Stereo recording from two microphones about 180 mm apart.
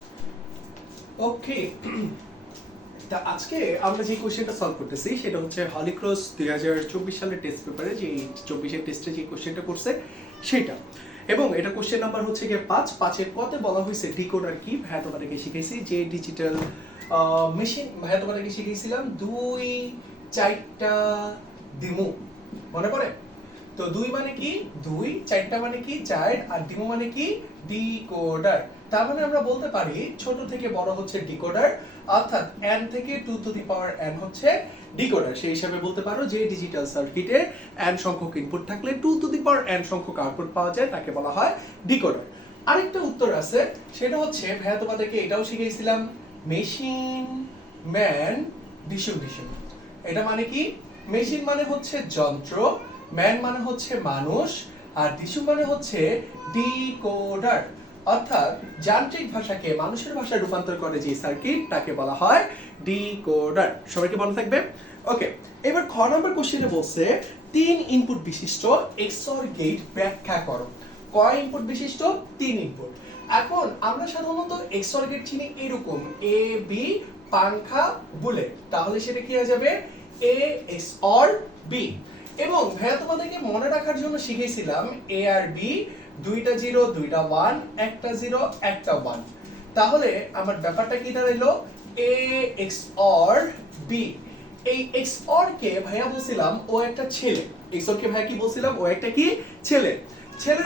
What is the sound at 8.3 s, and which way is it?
Speech, 5° left (ahead or behind).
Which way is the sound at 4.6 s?
15° left (ahead or behind).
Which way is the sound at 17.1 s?
15° left (ahead or behind).